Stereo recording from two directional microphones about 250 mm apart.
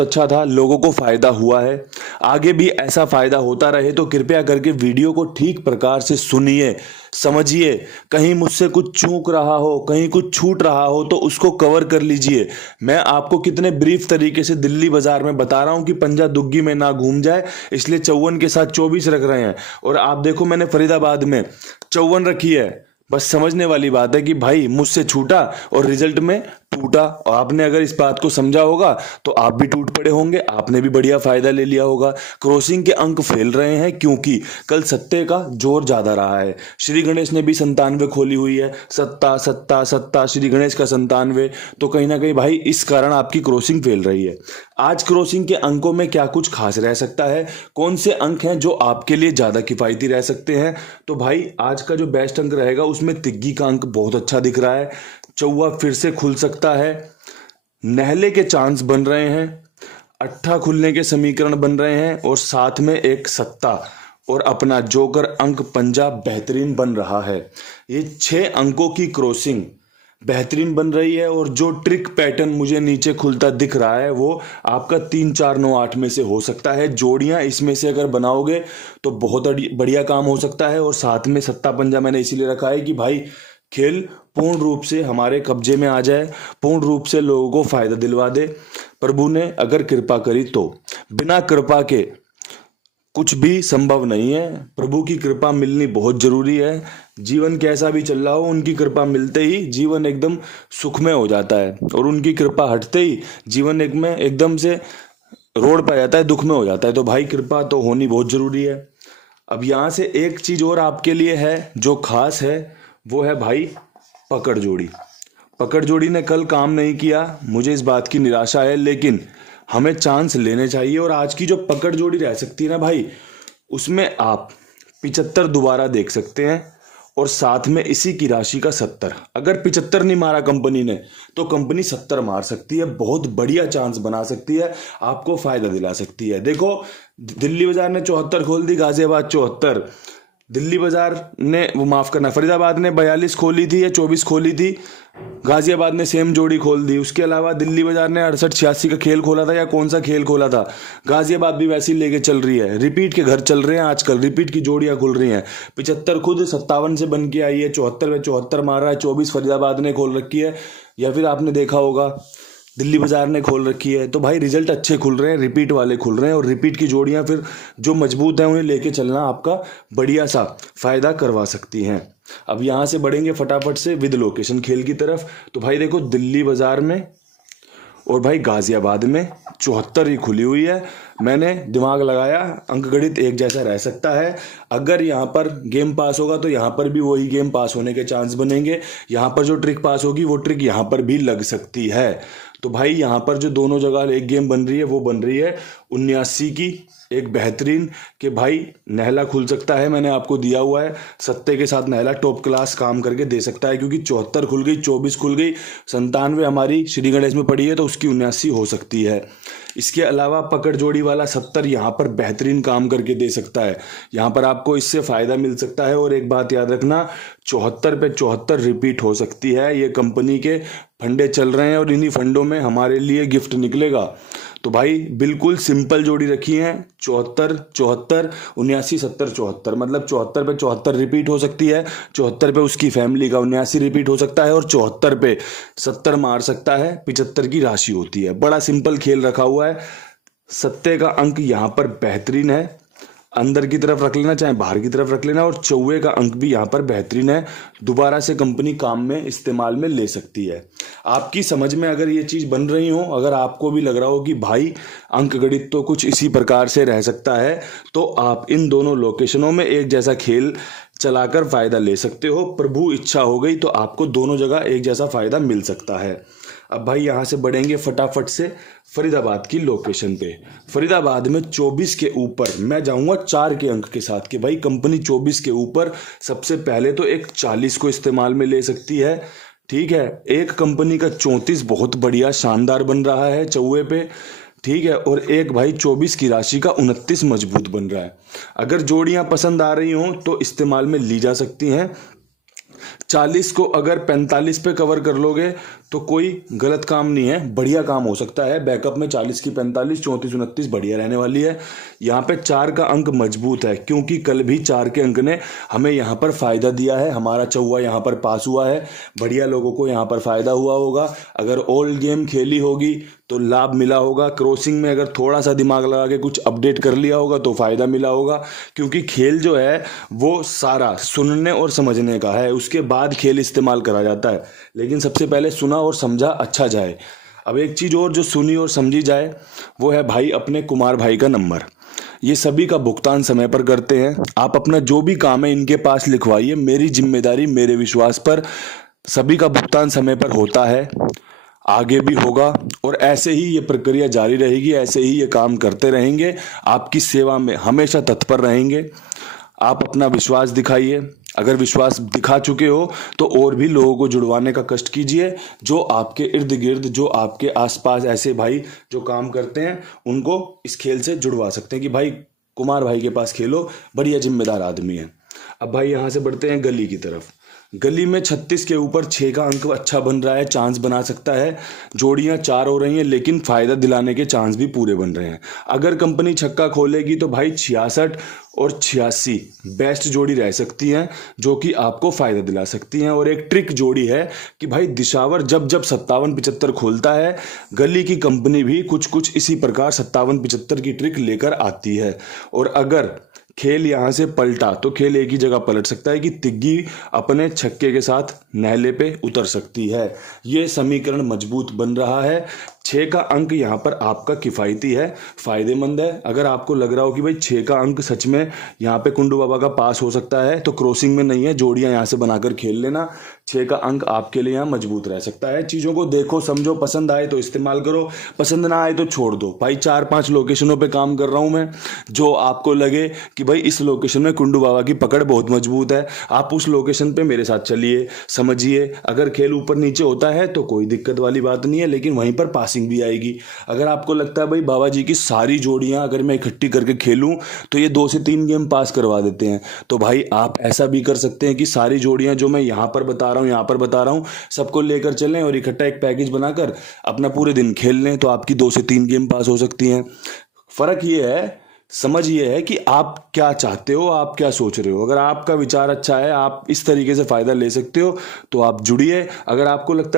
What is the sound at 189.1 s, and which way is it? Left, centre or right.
Speech, right.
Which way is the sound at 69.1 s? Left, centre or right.
Right.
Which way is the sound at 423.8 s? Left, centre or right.
Right.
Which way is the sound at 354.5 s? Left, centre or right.
Right.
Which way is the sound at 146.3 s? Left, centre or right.
Right.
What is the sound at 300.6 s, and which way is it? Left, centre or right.
Speech, right.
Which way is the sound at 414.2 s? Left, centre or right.
Centre.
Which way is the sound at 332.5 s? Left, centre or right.
Right.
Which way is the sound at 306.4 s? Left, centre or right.
Right.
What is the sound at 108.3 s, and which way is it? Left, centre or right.
Speech, right.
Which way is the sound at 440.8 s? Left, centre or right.
Centre.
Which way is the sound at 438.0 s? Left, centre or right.
Centre.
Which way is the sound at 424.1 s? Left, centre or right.
Right.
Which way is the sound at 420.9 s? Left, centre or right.
Right.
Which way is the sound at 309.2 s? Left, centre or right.
Right.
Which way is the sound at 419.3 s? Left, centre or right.
Right.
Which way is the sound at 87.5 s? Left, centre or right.
Right.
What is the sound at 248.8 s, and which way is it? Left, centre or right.
Speech, centre.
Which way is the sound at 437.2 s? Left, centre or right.
Right.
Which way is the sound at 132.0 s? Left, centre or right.
Centre.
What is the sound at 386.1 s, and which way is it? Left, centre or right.
A man's voice, right.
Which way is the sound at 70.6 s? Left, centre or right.
Centre.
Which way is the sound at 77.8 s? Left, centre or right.
Centre.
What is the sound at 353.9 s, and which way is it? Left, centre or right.
Speech, right.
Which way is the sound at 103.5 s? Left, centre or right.
Right.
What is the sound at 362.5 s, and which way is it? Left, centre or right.
Speech, centre.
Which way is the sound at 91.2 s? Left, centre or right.
Right.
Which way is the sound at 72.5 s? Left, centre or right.
Right.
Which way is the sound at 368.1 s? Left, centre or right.
Right.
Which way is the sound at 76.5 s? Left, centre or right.
Right.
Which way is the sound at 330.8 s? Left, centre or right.
Right.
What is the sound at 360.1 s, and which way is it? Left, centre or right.
Speech, right.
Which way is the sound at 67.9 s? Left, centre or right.
Right.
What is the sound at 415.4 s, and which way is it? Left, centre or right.
A man's voice, right.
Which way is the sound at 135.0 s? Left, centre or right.
Right.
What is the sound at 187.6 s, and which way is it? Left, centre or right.
Speech, right.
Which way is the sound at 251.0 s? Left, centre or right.
Right.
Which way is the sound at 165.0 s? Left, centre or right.
Right.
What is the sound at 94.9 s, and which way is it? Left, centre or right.
A man's voice, right.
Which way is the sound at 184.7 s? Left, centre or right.
Right.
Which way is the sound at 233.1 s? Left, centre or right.
Centre.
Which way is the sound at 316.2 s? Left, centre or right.
Right.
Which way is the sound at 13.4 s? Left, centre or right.
Right.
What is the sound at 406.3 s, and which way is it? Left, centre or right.
Speech, right.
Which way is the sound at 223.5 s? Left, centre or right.
Right.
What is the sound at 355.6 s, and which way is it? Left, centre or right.
Speech, right.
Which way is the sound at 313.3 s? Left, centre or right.
Right.